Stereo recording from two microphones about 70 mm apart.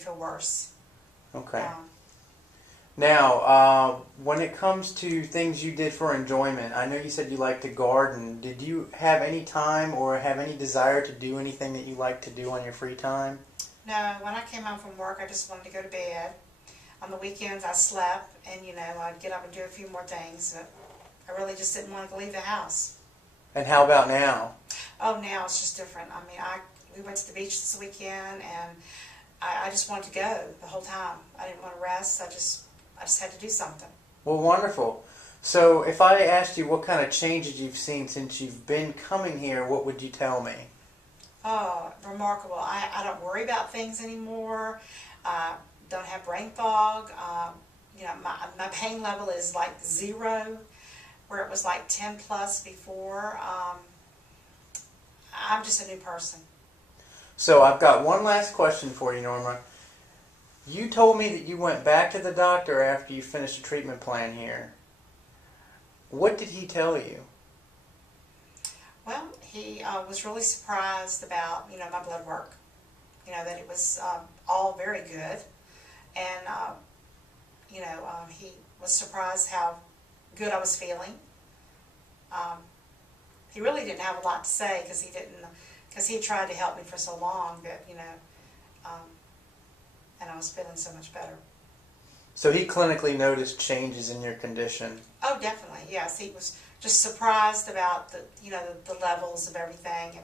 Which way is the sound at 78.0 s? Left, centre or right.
Centre.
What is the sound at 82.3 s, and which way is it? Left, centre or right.
A woman's voice, centre.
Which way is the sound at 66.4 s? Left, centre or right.
Left.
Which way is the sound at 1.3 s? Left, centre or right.
Left.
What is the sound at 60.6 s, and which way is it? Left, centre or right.
Speech, left.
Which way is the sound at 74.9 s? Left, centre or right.
Centre.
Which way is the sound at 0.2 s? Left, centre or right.
Centre.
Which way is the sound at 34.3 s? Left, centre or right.
Left.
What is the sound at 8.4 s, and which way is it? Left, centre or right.
Speech, left.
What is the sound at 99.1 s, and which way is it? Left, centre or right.
A woman's voice, centre.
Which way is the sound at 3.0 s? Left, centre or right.
Left.